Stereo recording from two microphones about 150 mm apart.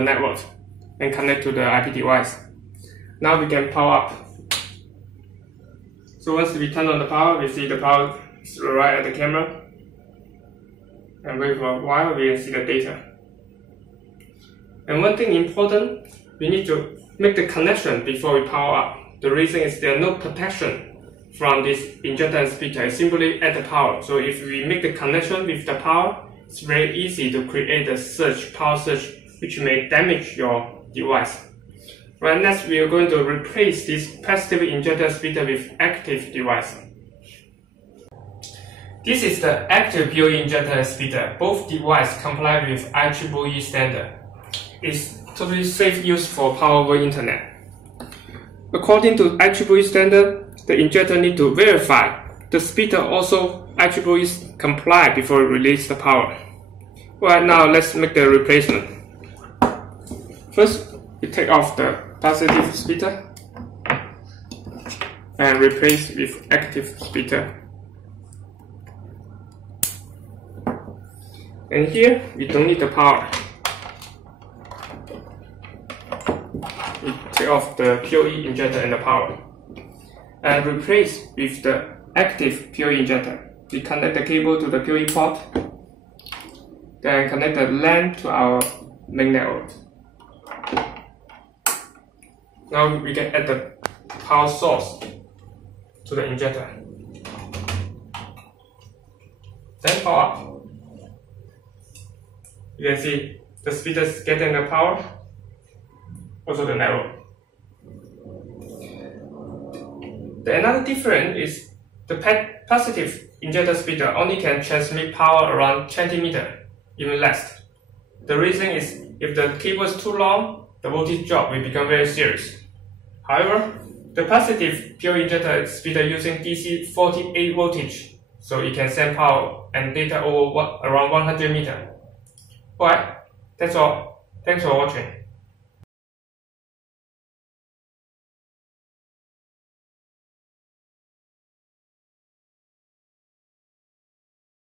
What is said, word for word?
network and connect to the I P device. Now we can power up. So once we turn on the power, we see the power is right at the camera. And wait for a while, we can see the data. And one thing important, we need to make the connection before we power up. The reason is there is no protection from this injector and splitter. It's simply add the power. So if we make the connection with the power, it's very easy to create a surge, power surge, which may damage your device. Right, next we are going to replace this passive injector splitter with active device. This is the active P O E injector and splitter. Both devices comply with I triple E standard. It's totally safe use for power over internet. According to I triple E standard, the injector need to verify the splitter also I triple E comply before release the power. Right now, let's make the replacement. First, we take off the passive splitter and replace with active splitter. And here, we don't need the power. We take off the P O E injector and the power and replace with the active P O E injector. We connect the cable to the P O E port, then connect the LAN to our main network. Now we can add the power source to the injector. Then power up. You can see the splitter is getting the power, also the network. The another difference is the passive injector splitter only can transmit power around twenty meters, even less. The reason is if the cable is too long, the voltage drop will become very serious. However, the passive P O E injector splitter using D C forty-eight voltage, so it can send power and data over one, around one hundred meters. Alright, that's all. Thanks for watching.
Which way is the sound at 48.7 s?
5° right (ahead or behind).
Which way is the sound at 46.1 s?
5° right (ahead or behind).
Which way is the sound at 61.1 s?
15° left (ahead or behind).